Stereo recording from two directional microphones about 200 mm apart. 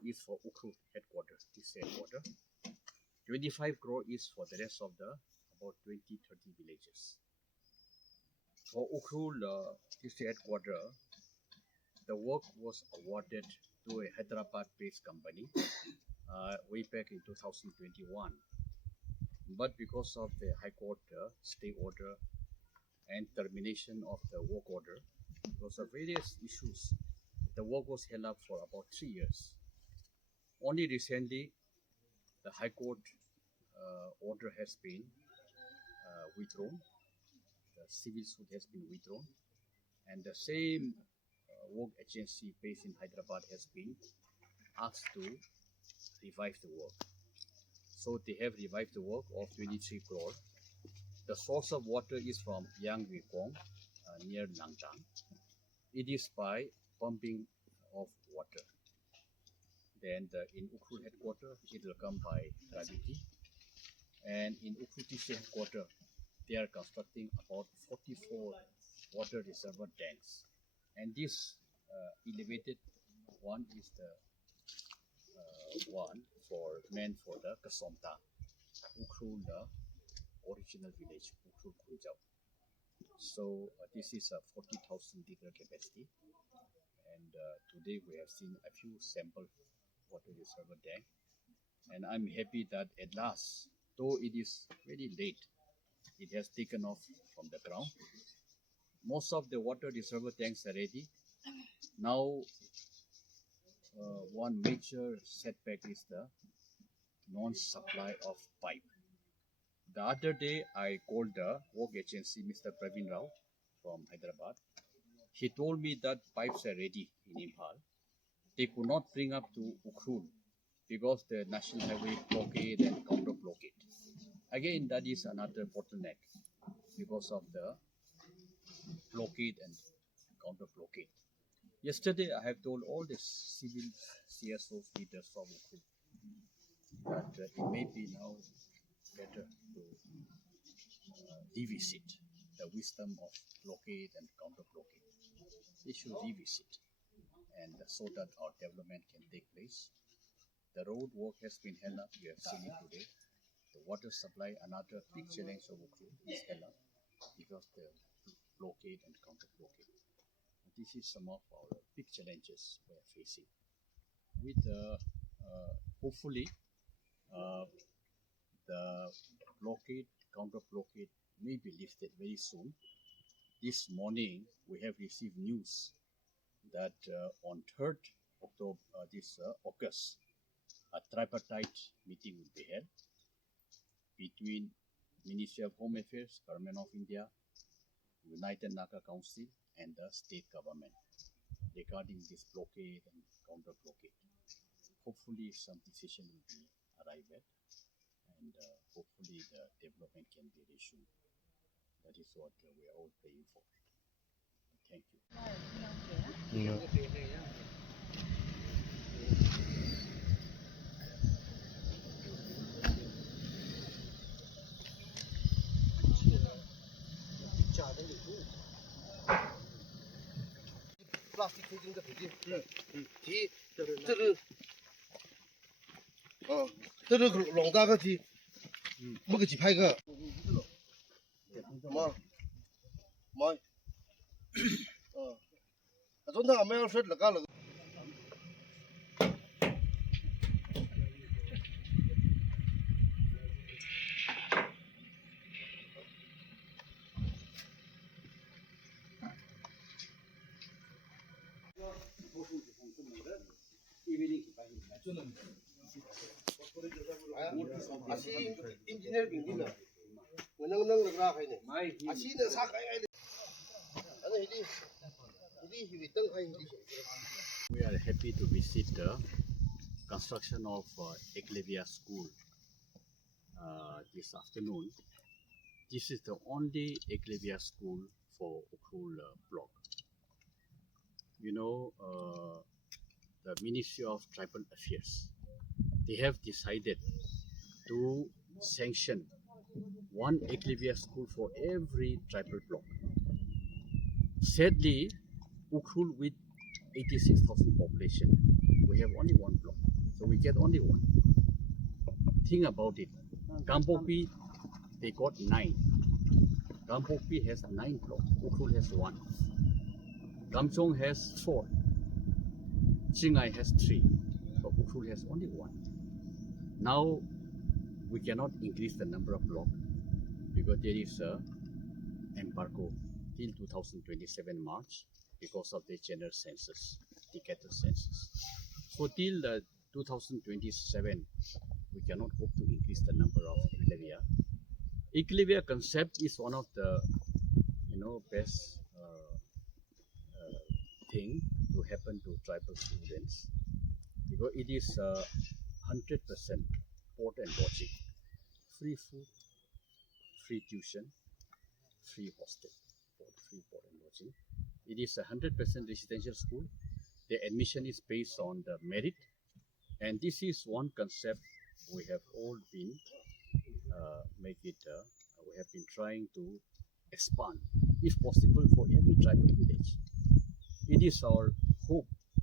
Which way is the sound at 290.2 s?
5° right (ahead or behind).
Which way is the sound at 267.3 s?
Centre (ahead or behind).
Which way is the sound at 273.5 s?
Centre (ahead or behind).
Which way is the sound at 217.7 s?
35° left (ahead or behind).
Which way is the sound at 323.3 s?
10° right (ahead or behind).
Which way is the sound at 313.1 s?
10° right (ahead or behind).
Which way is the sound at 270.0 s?
10° right (ahead or behind).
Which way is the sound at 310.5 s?
10° right (ahead or behind).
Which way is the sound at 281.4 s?
5° right (ahead or behind).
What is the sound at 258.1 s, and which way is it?
Speech, 15° left (ahead or behind).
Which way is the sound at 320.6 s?
5° right (ahead or behind).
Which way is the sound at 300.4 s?
10° right (ahead or behind).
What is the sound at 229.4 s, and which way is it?
Speech, 55° right (ahead or behind).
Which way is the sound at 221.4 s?
5° left (ahead or behind).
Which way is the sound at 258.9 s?
Centre (ahead or behind).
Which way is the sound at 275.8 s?
5° right (ahead or behind).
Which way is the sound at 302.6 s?
10° right (ahead or behind).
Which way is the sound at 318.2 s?
10° right (ahead or behind).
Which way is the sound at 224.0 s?
5° left (ahead or behind).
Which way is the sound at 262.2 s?
15° right (ahead or behind).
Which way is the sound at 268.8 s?
5° right (ahead or behind).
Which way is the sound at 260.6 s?
10° right (ahead or behind).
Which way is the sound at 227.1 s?
5° right (ahead or behind).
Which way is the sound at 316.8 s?
5° right (ahead or behind).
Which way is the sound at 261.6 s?
5° left (ahead or behind).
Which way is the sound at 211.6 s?
50° left (ahead or behind).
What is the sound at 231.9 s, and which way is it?
Speech, 15° left (ahead or behind).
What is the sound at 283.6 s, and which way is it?
Speech, 5° right (ahead or behind).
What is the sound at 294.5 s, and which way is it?
Speech, 5° right (ahead or behind).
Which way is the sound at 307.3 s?
10° right (ahead or behind).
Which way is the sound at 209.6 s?
50° left (ahead or behind).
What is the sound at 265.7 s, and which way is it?
Speech, 45° left (ahead or behind).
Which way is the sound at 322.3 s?
10° right (ahead or behind).